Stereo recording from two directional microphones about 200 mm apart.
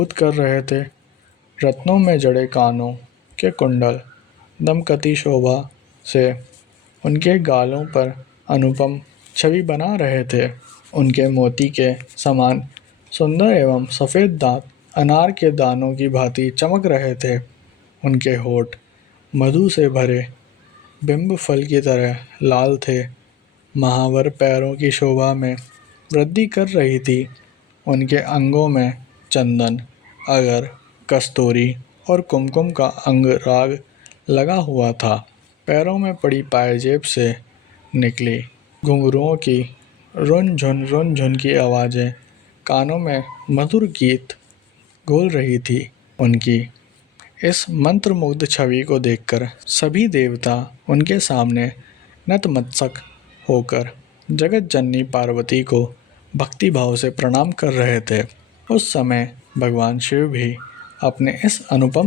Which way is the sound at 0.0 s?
35° left (ahead or behind).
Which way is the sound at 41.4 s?
40° left (ahead or behind).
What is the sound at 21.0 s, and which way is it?
Speech, 40° left (ahead or behind).